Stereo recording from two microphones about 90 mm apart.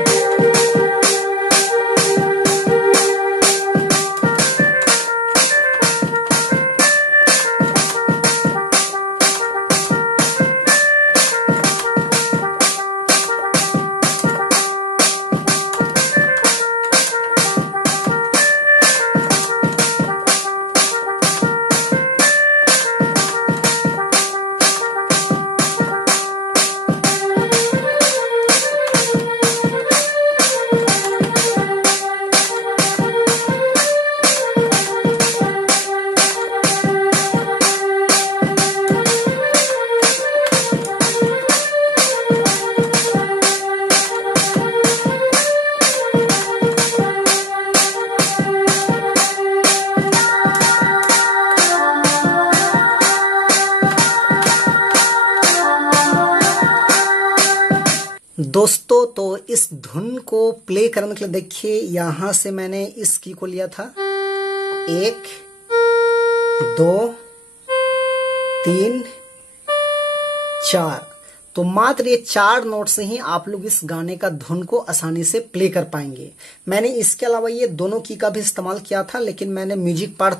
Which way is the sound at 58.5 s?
Centre (ahead or behind).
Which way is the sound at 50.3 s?
50° right (ahead or behind).